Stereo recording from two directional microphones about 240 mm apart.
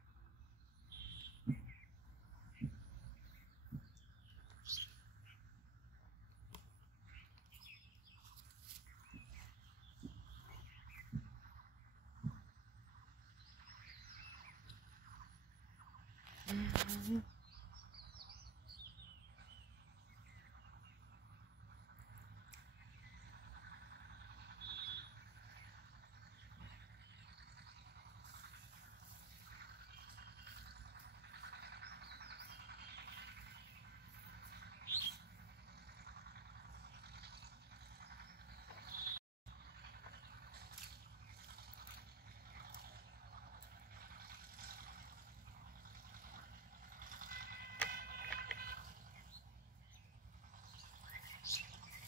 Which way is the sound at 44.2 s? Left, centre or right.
Right.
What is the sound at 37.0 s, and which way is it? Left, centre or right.
Drip, right.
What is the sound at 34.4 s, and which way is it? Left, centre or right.
Vehicle, right.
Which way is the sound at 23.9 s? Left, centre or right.
Right.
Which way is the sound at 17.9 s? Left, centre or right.
Right.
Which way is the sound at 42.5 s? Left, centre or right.
Right.